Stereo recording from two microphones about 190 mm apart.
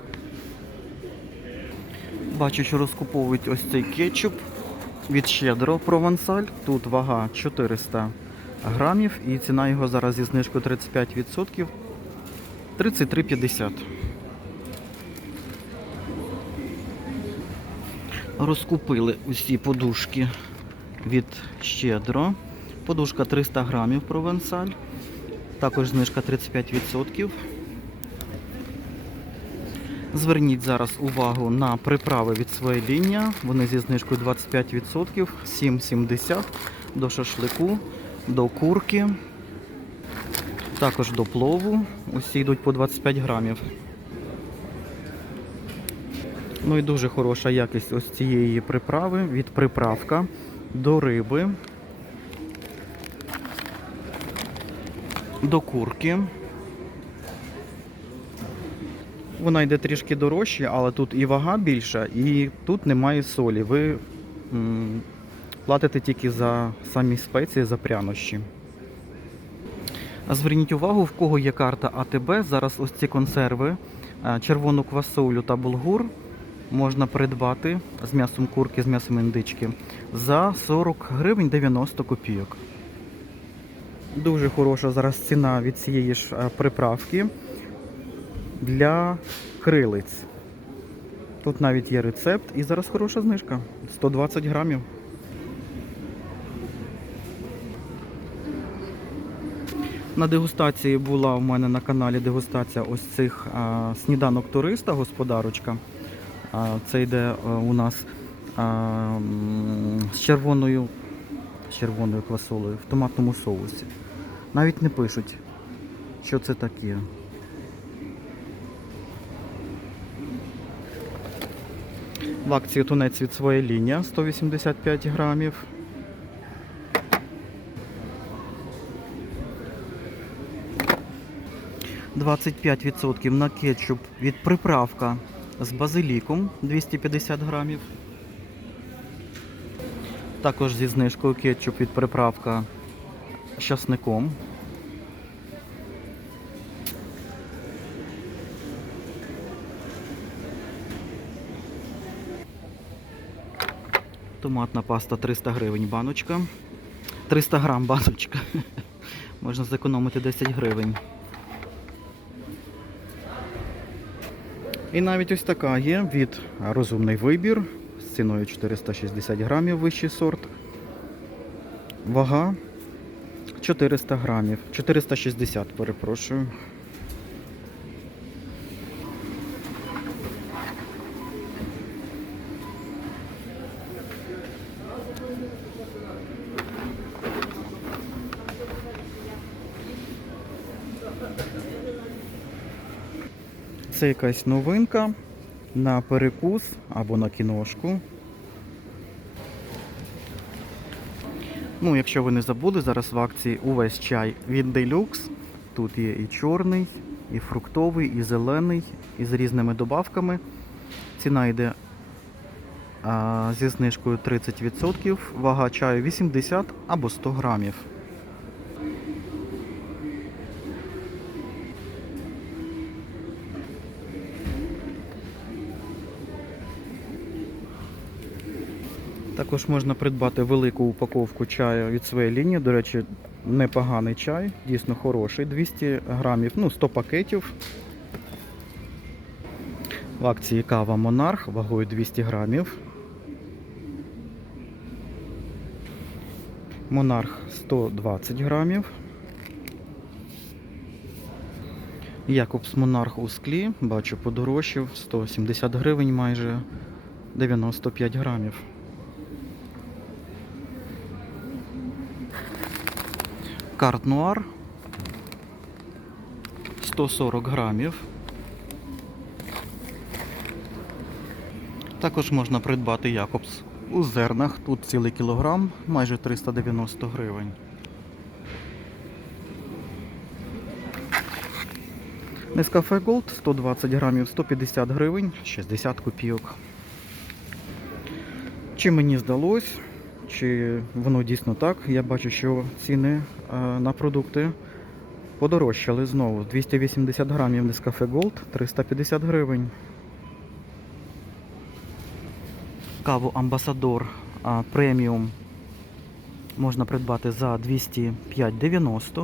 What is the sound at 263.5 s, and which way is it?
Speech, centre (ahead or behind).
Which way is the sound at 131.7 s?
10° left (ahead or behind).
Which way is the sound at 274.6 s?
30° left (ahead or behind).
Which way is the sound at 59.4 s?
5° left (ahead or behind).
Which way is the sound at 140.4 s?
5° left (ahead or behind).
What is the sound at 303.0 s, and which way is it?
Speech, 10° left (ahead or behind).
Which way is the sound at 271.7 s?
Centre (ahead or behind).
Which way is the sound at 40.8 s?
5° left (ahead or behind).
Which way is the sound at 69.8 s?
5° left (ahead or behind).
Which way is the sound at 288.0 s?
10° left (ahead or behind).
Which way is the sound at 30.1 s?
5° left (ahead or behind).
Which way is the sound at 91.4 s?
10° left (ahead or behind).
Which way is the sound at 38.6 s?
10° right (ahead or behind).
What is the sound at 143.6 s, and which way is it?
Speech, 10° left (ahead or behind).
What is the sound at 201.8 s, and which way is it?
Speech, 5° left (ahead or behind).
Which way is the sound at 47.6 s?
10° left (ahead or behind).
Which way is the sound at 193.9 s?
10° left (ahead or behind).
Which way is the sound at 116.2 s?
15° left (ahead or behind).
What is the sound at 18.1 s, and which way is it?
Speech, 5° left (ahead or behind).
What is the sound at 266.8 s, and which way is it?
Speech, 5° left (ahead or behind).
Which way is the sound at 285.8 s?
5° left (ahead or behind).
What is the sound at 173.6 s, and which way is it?
Speech, 5° left (ahead or behind).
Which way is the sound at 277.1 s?
5° right (ahead or behind).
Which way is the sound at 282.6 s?
10° left (ahead or behind).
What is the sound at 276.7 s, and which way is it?
Speech, 10° left (ahead or behind).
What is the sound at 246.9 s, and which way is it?
Speech, 5° left (ahead or behind).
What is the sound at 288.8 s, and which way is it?
Speech, 10° left (ahead or behind).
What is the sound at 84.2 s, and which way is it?
Speech, 10° left (ahead or behind).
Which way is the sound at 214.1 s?
5° left (ahead or behind).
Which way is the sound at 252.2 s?
5° left (ahead or behind).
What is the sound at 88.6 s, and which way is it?
Speech, 10° left (ahead or behind).